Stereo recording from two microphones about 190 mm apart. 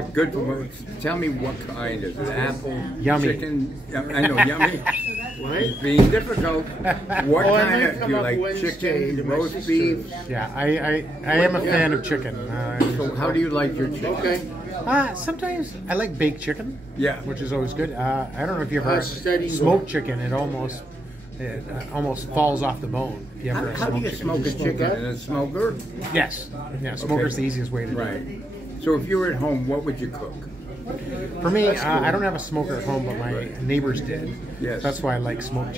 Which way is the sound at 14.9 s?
10° right (ahead or behind).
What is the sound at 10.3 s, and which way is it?
A man's voice, 10° right (ahead or behind).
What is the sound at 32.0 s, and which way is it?
Speech, 5° right (ahead or behind).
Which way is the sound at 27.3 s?
5° right (ahead or behind).